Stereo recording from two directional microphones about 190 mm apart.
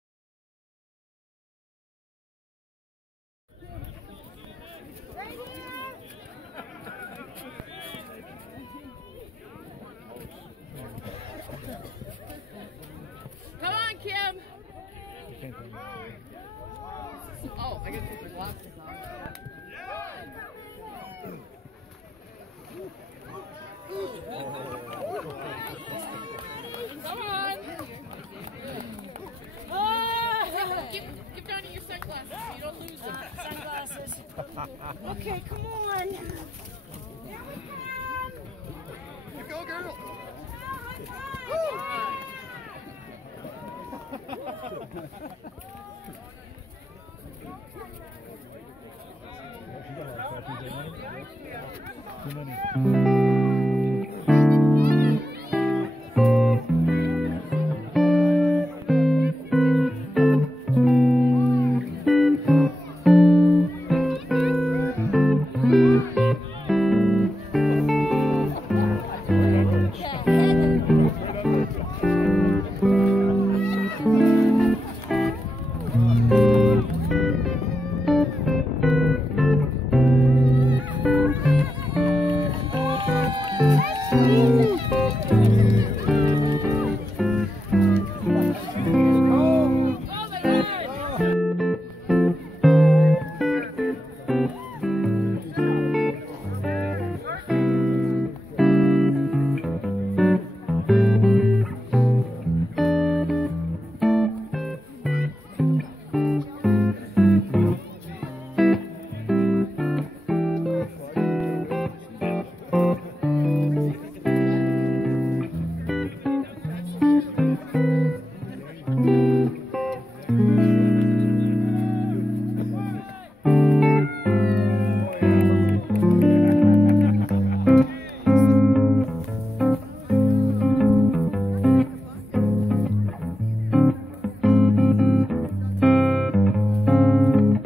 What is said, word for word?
Come on, Kim. Oh, I gotta put my glasses on. Come on. Oh. Keep, keep down your sunglasses so you don't lose them. Uh, sunglasses. Okay, come on. Here we come. You go, girl. Woo. Too many.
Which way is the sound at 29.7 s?
45° right (ahead or behind).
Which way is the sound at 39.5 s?
5° right (ahead or behind).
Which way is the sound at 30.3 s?
55° right (ahead or behind).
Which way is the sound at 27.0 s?
40° right (ahead or behind).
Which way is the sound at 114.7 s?
Centre (ahead or behind).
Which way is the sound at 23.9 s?
25° right (ahead or behind).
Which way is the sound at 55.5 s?
Centre (ahead or behind).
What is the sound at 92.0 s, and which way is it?
Music, centre (ahead or behind).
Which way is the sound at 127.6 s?
Centre (ahead or behind).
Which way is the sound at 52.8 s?
Centre (ahead or behind).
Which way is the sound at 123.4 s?
Centre (ahead or behind).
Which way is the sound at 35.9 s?
55° right (ahead or behind).